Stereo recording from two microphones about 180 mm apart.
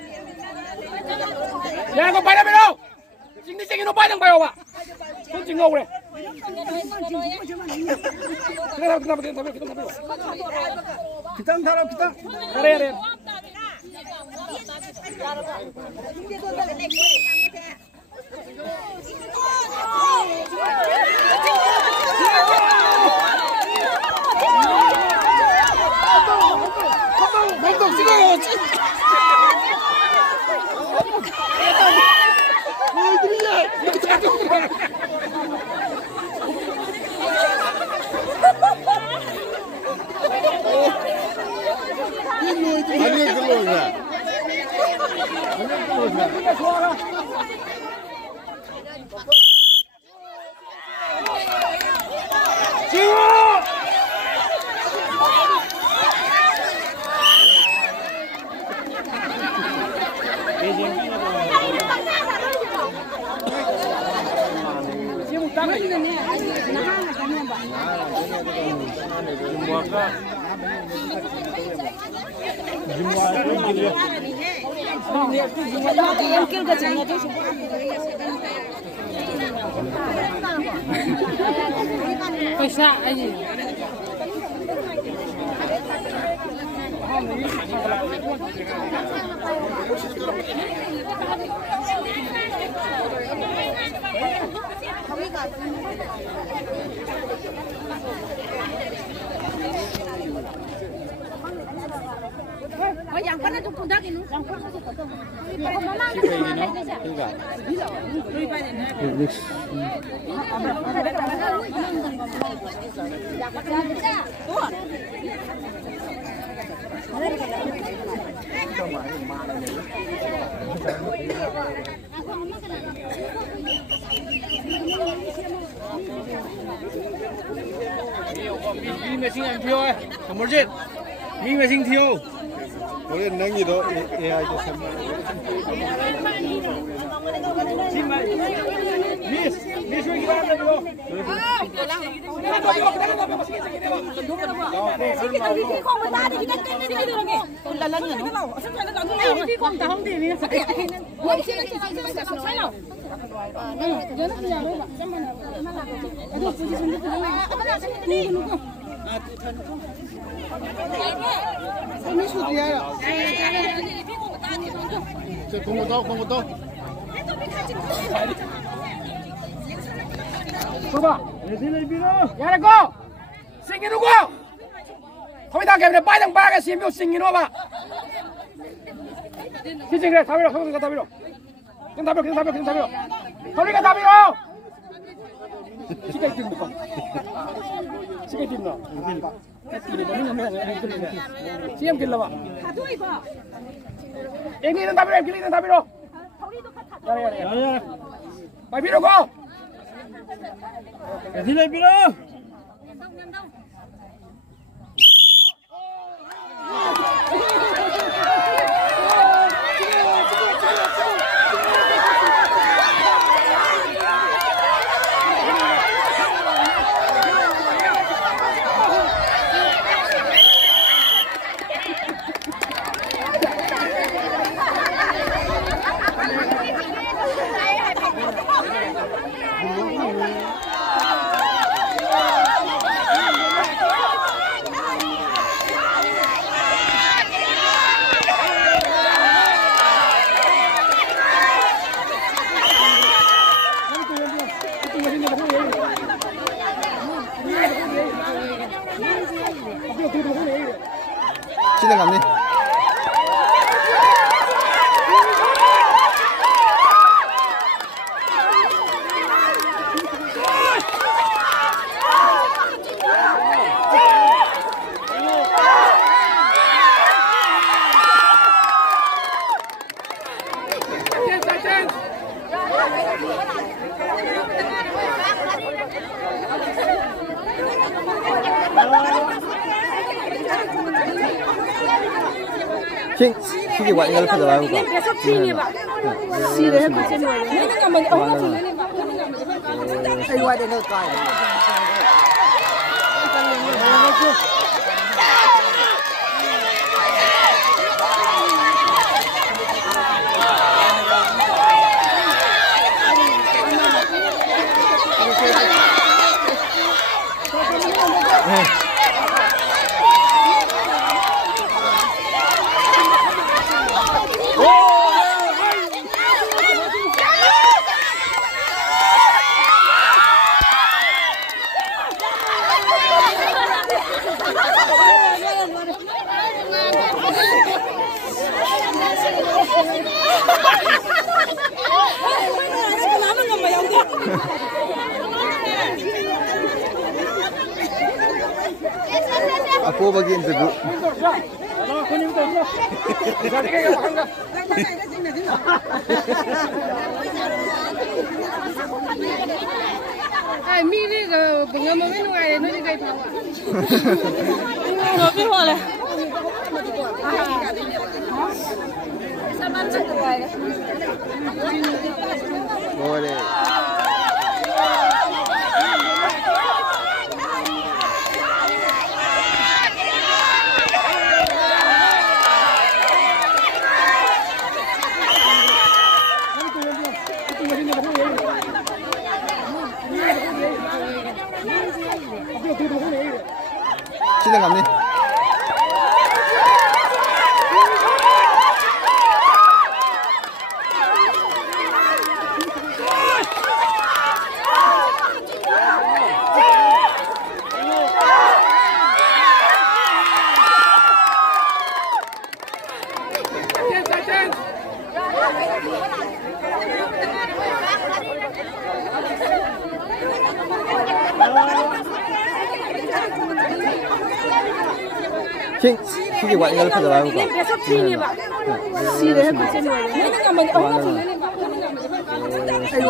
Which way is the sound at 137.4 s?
40° left (ahead or behind).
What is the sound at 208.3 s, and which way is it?
Run, 60° left (ahead or behind).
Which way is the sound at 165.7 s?
55° right (ahead or behind).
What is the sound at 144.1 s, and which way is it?
Speech, 15° right (ahead or behind).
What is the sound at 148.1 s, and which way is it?
Speech, 20° left (ahead or behind).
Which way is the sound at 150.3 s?
55° right (ahead or behind).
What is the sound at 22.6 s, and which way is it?
Run, 50° right (ahead or behind).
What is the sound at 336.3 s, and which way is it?
Chatter, 55° left (ahead or behind).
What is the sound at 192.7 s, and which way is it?
Speech, 65° right (ahead or behind).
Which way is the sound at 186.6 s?
20° left (ahead or behind).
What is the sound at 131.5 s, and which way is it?
Speech, 60° right (ahead or behind).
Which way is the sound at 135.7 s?
45° left (ahead or behind).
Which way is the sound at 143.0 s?
35° left (ahead or behind).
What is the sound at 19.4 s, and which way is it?
Run, 40° left (ahead or behind).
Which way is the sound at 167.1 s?
65° right (ahead or behind).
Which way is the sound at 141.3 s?
15° right (ahead or behind).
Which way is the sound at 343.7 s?
5° left (ahead or behind).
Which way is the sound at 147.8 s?
5° right (ahead or behind).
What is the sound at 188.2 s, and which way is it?
Speech, 25° right (ahead or behind).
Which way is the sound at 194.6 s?
5° right (ahead or behind).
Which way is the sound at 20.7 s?
60° right (ahead or behind).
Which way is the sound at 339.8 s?
25° right (ahead or behind).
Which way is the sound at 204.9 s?
50° left (ahead or behind).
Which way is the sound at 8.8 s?
5° left (ahead or behind).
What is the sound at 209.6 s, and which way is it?
Run, 65° left (ahead or behind).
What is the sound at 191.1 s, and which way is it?
Speech, 75° right (ahead or behind).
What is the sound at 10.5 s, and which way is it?
Speech, 60° left (ahead or behind).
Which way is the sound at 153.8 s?
15° right (ahead or behind).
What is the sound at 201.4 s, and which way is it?
A man's voice, 60° left (ahead or behind).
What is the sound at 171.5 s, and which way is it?
Speech, 55° left (ahead or behind).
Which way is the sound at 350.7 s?
55° right (ahead or behind).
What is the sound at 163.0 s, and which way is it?
Speech, 65° right (ahead or behind).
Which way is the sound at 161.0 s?
55° right (ahead or behind).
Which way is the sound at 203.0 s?
70° right (ahead or behind).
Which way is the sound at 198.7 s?
10° right (ahead or behind).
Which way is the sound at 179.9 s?
5° left (ahead or behind).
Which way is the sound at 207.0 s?
40° left (ahead or behind).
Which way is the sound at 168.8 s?
65° right (ahead or behind).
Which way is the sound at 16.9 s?
40° right (ahead or behind).